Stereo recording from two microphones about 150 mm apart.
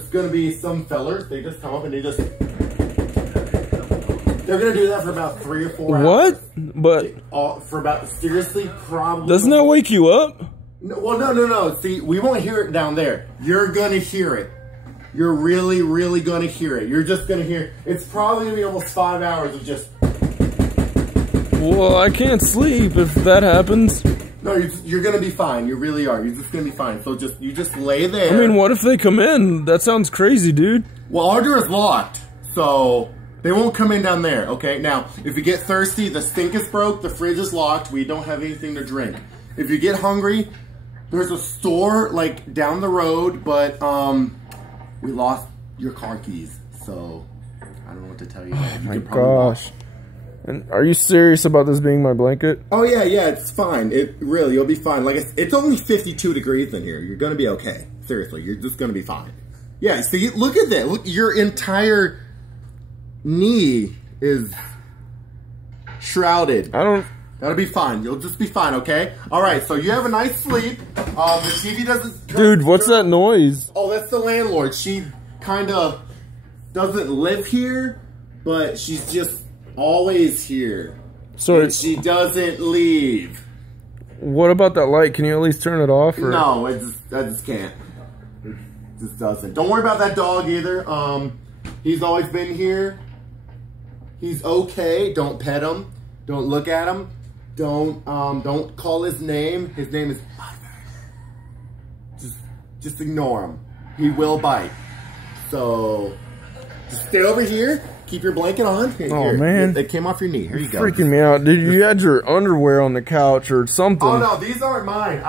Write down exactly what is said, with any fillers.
gonna be some fellers, they just come up and they just, they're gonna do that for about three or four hours. What? But they, all, for about, seriously, probably. Doesn't that wake you up? No, well, no, no, no. See, we won't hear it down there. You're gonna hear it. You're really, really gonna hear it. You're just gonna hear, it's probably gonna be almost five hours of just. Well, I can't sleep if that happens. No, you're, you're gonna be fine. You really are. You're just gonna be fine. So just, you just lay there. I mean, what if they come in? That sounds crazy, dude. Well, our door is locked, so they won't come in down there, okay? Now, if you get thirsty, the sink is broke, the fridge is locked, we don't have anything to drink. If you get hungry, there's a store, like, down the road, but, um, we lost your car keys, so I don't know what to tell you. Oh, you my gosh. Walk. And are you serious about this being my blanket? Oh, yeah, yeah, it's fine. It really, you'll be fine. Like, it's, it's only fifty-two degrees in here. You're gonna be okay. Seriously, you're just gonna be fine. Yeah, see, look at that. Look, your entire knee is shrouded. I don't... That'll be fine. You'll just be fine, okay? All right, so you have a nice sleep. Um, the T V doesn't... Dude, what's that noise? Oh, that's the landlord. She kind of doesn't live here, but she's just always here. So it's, she doesn't leave. What about that light? Can you at least turn it off? Or? No, I just, I just can't. It just doesn't. Don't worry about that dog either. Um, he's always been here. He's okay. Don't pet him. Don't look at him. Don't um don't call his name. His name is just just ignore him. He will bite. So just stay over here. Keep your blanket on. Here, oh here. man, it came off your knee. Here you go. Freaking me out, dude. You had your underwear on the couch or something. Oh no, these aren't mine.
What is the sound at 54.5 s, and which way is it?
Speech, 25° left (ahead or behind).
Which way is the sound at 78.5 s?
35° right (ahead or behind).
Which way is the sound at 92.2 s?
10° right (ahead or behind).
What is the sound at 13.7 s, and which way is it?
Speech, 75° left (ahead or behind).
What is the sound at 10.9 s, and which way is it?
Speech, 10° left (ahead or behind).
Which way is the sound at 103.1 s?
10° right (ahead or behind).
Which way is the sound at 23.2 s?
35° left (ahead or behind).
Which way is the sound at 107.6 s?
35° right (ahead or behind).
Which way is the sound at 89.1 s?
15° right (ahead or behind).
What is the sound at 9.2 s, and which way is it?
A man's voice, 45° left (ahead or behind).